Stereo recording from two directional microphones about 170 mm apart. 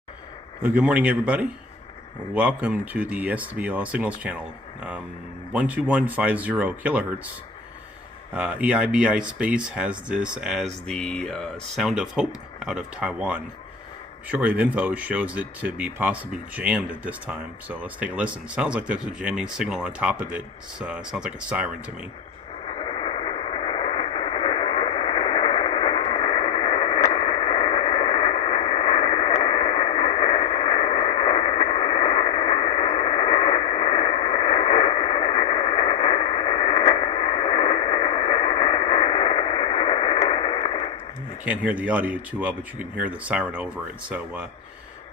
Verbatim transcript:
Well, good morning, everybody. Welcome to the S W L Signals channel. Um, one two one five zero kilohertz. Uh, E I B I Space has this as the uh, Sound of Hope out of Taiwan. Shortwave info shows it to be possibly jammed at this time, so let's take a listen. Sounds like there's a jamming signal on top of it. It uh, sounds like a siren to me. I can't hear the audio too well, but you can hear the siren over it. So uh,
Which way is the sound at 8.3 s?
5° right (ahead or behind).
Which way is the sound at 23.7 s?
30° left (ahead or behind).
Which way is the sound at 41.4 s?
10° right (ahead or behind).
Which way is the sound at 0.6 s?
10° right (ahead or behind).